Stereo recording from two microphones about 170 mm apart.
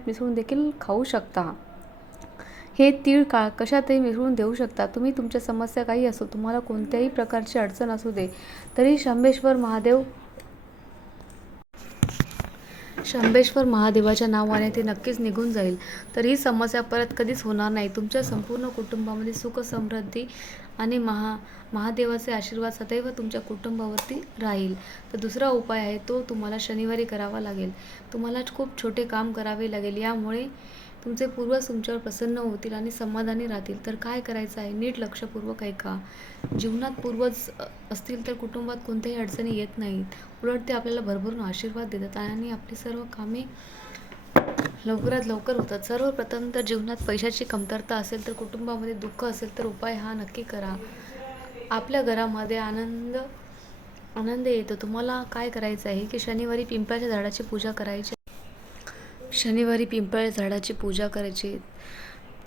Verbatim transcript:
मिसळून देखील खाऊ शकता. हे तीळ काळ कशातही मिसळून देऊ शकता. तुम्ही तुमच्या समस्या काही असो, तुम्हाला कोणत्याही प्रकारची अडचण असू दे, तरी शंभेश्वर महादेव शंभेश्वर महादेवाच्या नावाने ते नक्कीच निघून जाईल. तर ही समस्या परत कधीच होणार नाही. तुमच्या संपूर्ण कुटुंबामध्ये सुख समृद्धी आणि महा महादेवाचे आशीर्वाद सदैव तुमच्या कुटुंबावरती राहील. तर दुसरा उपाय आहे तो तुम्हाला शनिवारी करावा लागेल. तुम्हाला खूप छोटे काम करावे लागेल. यामुळे तुमचे पूर्वज तुमच्यावर प्रसन्न होतील आणि समाधानी राहतील. तर काय करायचं आहे, नीट लक्षपूर्वक ऐका. जीवनात पूर्वज असतील तर कुटुंबात कोणत्याही अडचणी येत नाहीत. उलट ते आपल्याला भरभरून आशीर्वाद देतात आणि आपली सर्व कामे लवकरात लवकर होतात. सर्वप्रथम तर जीवनात पैशाची कमतरता असेल, तर कुटुंबामध्ये दुःख असेल, तर उपाय हा नक्की करा. आपल्या घरामध्ये आनंद आनंद येतो. तुम्हाला काय करायचं आहे की शनिवारी पिंपळाच्या झाडाची पूजा करायची. शनिवारी पिंपळाच्या झाडाची पूजा करायची.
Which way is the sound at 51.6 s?
10° left (ahead or behind).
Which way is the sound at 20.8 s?
5° left (ahead or behind).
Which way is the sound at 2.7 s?
Centre (ahead or behind).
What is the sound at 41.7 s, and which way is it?
Speech, 5° left (ahead or behind).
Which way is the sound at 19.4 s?
10° left (ahead or behind).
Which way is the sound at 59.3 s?
5° left (ahead or behind).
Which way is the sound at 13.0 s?
10° left (ahead or behind).